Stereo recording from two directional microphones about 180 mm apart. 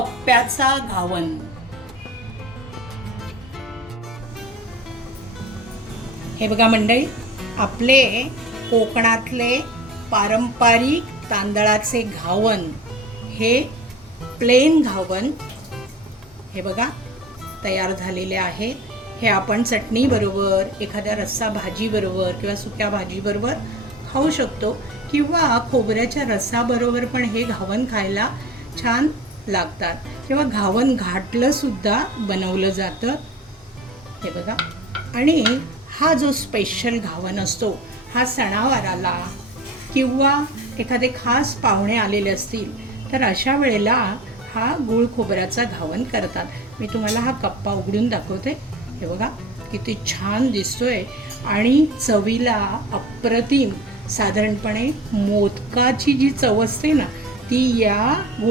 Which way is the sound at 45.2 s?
60° right (ahead or behind).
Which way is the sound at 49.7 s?
60° right (ahead or behind).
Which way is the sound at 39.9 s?
60° right (ahead or behind).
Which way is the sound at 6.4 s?
50° right (ahead or behind).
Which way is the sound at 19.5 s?
55° right (ahead or behind).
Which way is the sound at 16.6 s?
50° right (ahead or behind).